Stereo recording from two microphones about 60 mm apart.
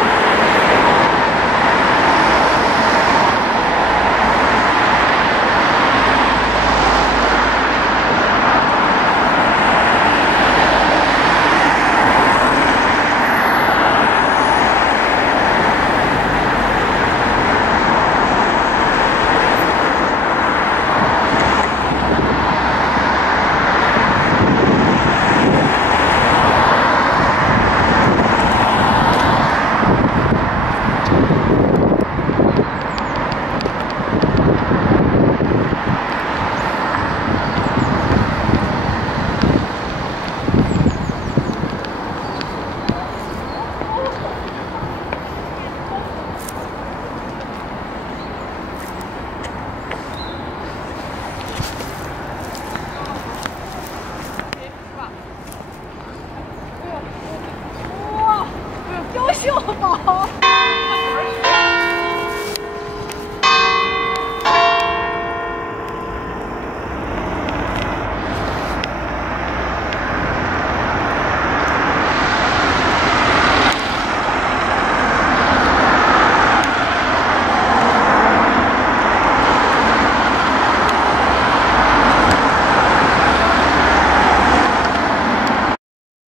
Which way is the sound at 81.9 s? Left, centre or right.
Centre.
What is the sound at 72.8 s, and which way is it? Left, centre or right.
Vehicle, centre.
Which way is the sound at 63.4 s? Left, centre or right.
Centre.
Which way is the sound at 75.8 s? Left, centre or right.
Centre.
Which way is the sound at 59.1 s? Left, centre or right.
Left.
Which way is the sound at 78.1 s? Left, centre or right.
Centre.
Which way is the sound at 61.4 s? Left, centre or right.
Right.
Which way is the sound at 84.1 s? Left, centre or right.
Centre.